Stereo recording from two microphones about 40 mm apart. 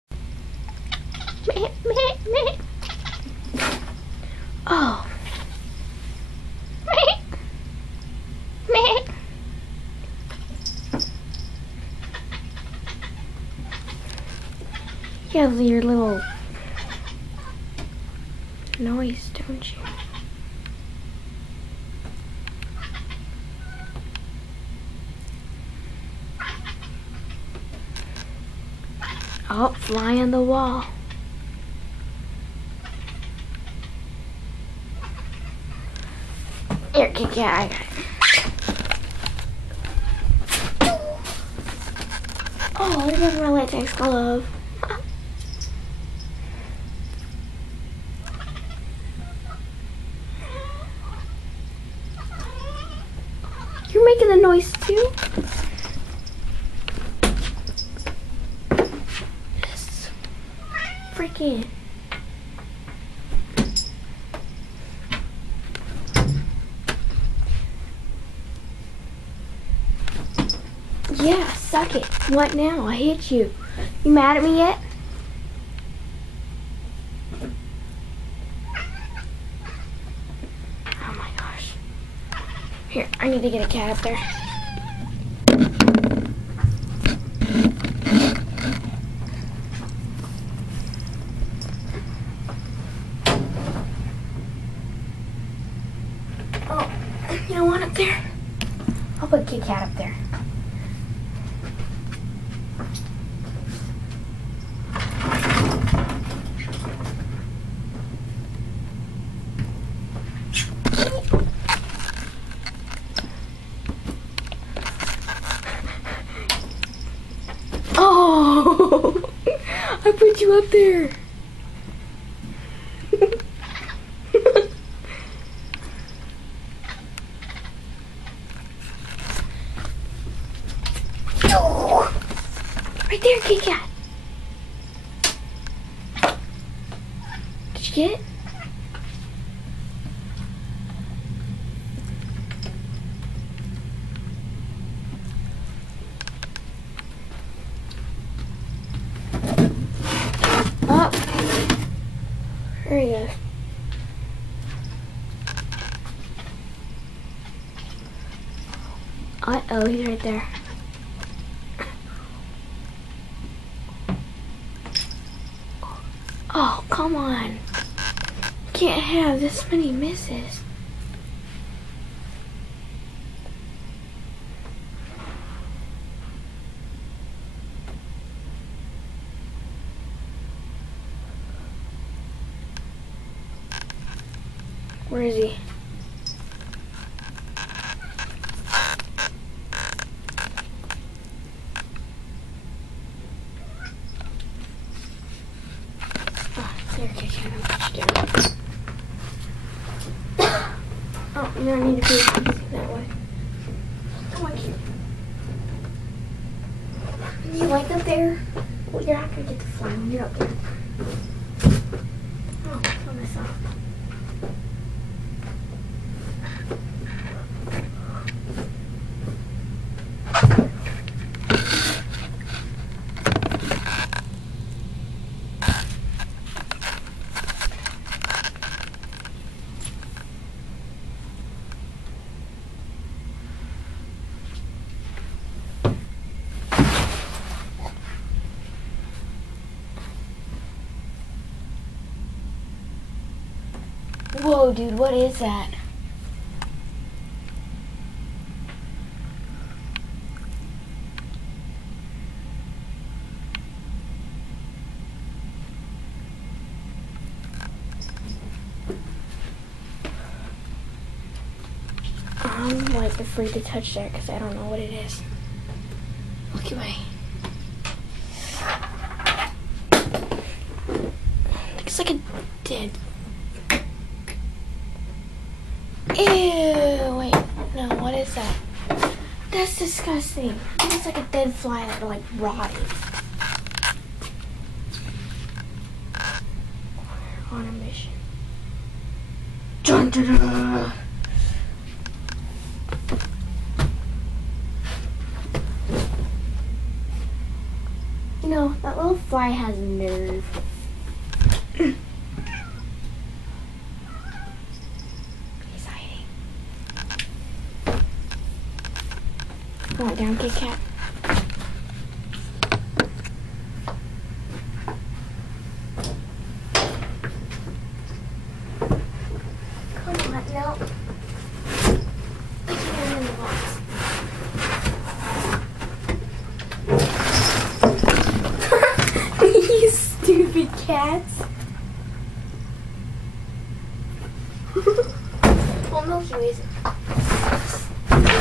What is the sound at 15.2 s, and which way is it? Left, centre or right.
Speech, left.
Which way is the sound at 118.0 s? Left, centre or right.
Left.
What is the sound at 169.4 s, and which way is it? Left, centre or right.
Speech, left.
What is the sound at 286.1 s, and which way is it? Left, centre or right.
Frog, right.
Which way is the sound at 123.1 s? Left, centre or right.
Left.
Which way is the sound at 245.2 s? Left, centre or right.
Centre.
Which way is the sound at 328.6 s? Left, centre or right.
Right.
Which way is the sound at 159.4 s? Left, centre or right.
Centre.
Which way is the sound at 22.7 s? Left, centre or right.
Centre.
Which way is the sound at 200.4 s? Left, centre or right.
Centre.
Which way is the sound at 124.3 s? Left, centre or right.
Left.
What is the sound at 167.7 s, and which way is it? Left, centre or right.
Creak, right.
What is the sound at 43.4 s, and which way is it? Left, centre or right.
Speech, left.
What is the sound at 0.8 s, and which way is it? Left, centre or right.
Fowl, centre.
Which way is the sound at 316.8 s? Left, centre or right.
Centre.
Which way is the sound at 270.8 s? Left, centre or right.
Right.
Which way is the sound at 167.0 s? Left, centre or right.
Left.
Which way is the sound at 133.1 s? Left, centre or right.
Left.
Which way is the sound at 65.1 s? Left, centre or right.
Right.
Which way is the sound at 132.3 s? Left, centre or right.
Right.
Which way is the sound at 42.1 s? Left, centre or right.
Right.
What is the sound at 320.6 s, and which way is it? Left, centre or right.
Vehicle, centre.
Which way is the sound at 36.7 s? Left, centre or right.
Left.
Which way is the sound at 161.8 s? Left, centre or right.
Left.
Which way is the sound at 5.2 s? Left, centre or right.
Centre.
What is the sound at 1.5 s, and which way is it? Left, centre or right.
Speech, left.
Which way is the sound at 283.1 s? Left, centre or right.
Right.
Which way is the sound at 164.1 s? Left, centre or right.
Centre.